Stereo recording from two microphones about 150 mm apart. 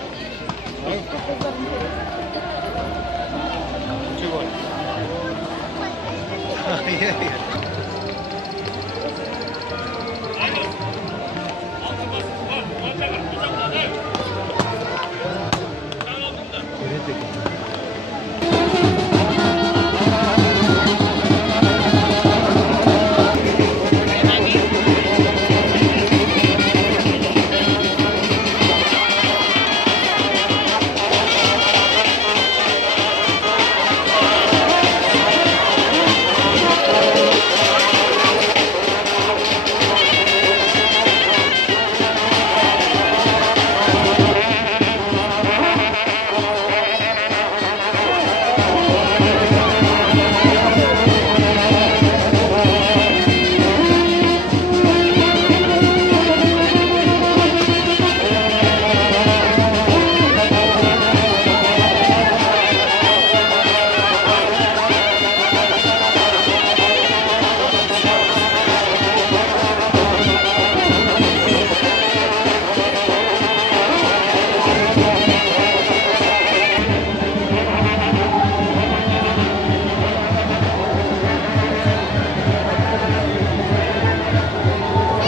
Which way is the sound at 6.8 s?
30° right (ahead or behind).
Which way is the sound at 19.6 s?
5° left (ahead or behind).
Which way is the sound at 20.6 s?
25° right (ahead or behind).